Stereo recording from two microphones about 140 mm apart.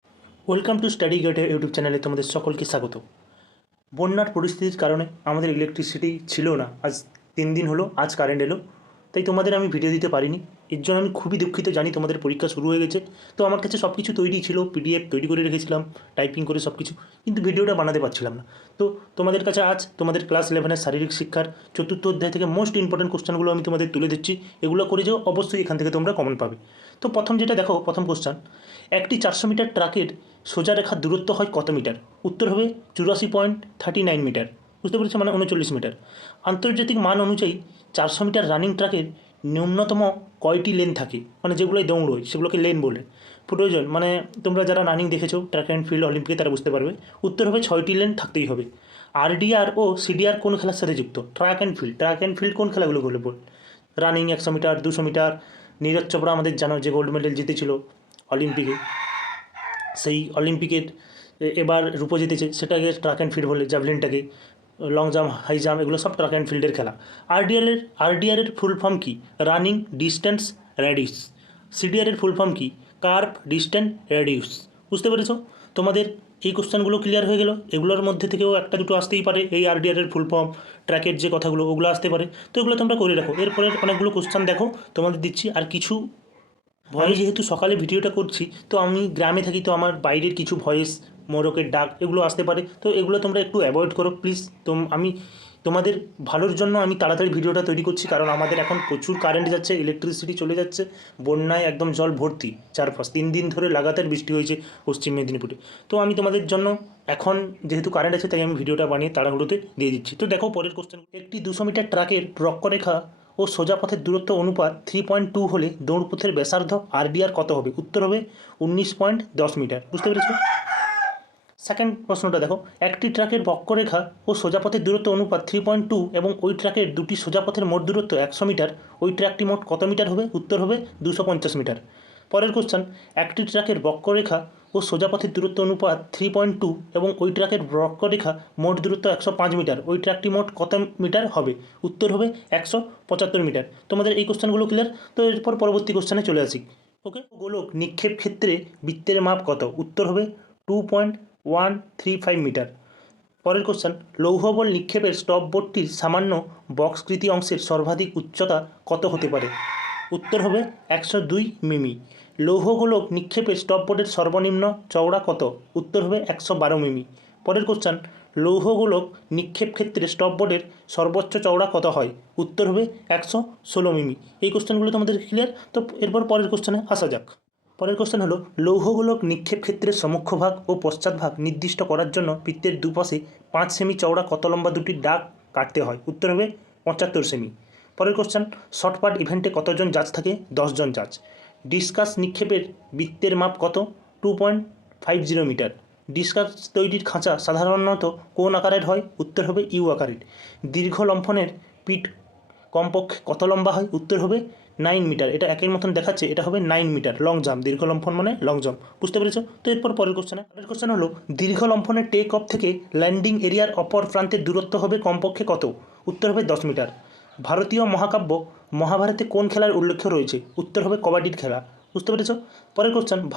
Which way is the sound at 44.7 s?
35° left (ahead or behind).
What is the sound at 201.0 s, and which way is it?
Speech, 25° left (ahead or behind).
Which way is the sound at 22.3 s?
30° left (ahead or behind).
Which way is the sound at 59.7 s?
35° left (ahead or behind).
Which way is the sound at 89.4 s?
35° left (ahead or behind).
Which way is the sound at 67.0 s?
35° left (ahead or behind).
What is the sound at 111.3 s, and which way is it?
Speech, 30° left (ahead or behind).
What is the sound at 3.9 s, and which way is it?
Speech, 25° left (ahead or behind).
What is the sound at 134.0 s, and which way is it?
Speech, 30° left (ahead or behind).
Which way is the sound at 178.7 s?
25° left (ahead or behind).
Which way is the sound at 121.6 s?
30° left (ahead or behind).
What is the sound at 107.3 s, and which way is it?
Speech, 25° left (ahead or behind).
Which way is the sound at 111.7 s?
30° left (ahead or behind).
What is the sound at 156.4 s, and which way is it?
Speech, 25° left (ahead or behind).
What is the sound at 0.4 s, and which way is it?
Speech, 35° left (ahead or behind).